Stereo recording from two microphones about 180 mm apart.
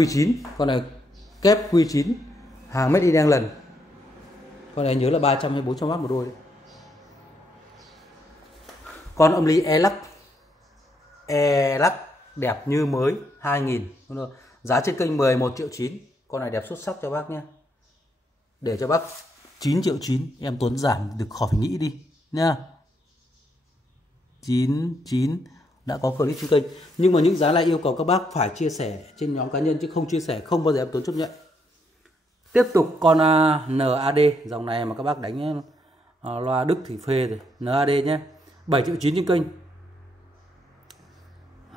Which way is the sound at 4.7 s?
35° left (ahead or behind).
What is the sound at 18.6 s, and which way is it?
A man's voice, 20° left (ahead or behind).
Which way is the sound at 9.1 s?
15° left (ahead or behind).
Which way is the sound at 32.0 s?
Centre (ahead or behind).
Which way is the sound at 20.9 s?
20° left (ahead or behind).